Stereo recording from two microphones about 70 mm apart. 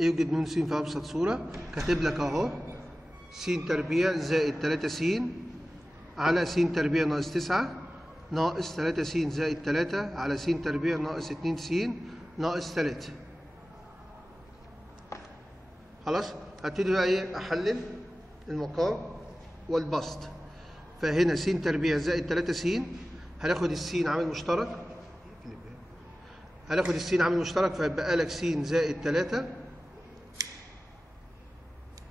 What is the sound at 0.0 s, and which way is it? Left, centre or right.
A man's voice, centre.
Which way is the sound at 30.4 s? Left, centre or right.
Right.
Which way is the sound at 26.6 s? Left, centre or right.
Centre.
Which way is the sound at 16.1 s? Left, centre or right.
Centre.